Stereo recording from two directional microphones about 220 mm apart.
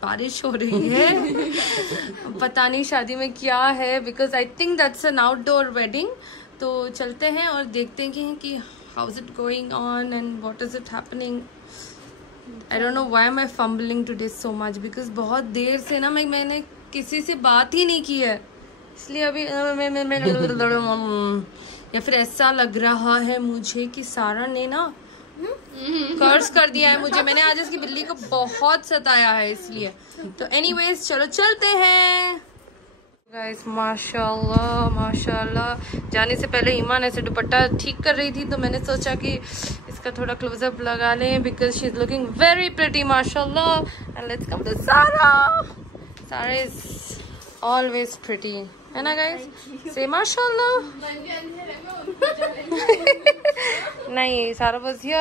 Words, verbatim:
बारिश हो रही है पता नहीं शादी में क्या है, because I think that's an outdoor wedding. तो चलते हैं और देखते हैं कि, कि how is it going on and what is it happening. I don't know why am I fumbling today so much, because बहुत देर से ना मैं मैंने किसी से बात ही नहीं की है, इसलिए अभी मैं, मैं, मैं, या फिर ऐसा लग रहा है मुझे कि सारा ने ना कर्स कर दिया है मुझे। मैंने आज इसकी बिल्ली को बहुत सताया है इसलिए। तो एनीवेज चलो चलते हैं गाइस। माशाल्लाह माशाल्लाह। जाने से पहले ईमान ऐसे दुपट्टा ठीक कर रही थी, तो मैंने सोचा कि इसका थोड़ा क्लोजअप लगा लें, because she is looking very pretty माशाल्लाह। एंड लेट्स कम टू सारा। सारा इज ऑलवेज प्रिटी, है ना गाइस? से माशाल्लाह। नहीं सारा बस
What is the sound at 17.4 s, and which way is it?
A woman's voice, 30° left (ahead or behind).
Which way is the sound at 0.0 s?
20° left (ahead or behind).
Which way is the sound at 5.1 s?
20° left (ahead or behind).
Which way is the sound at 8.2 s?
65° left (ahead or behind).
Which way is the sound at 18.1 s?
15° left (ahead or behind).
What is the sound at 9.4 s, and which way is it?
A woman's voice, 25° left (ahead or behind).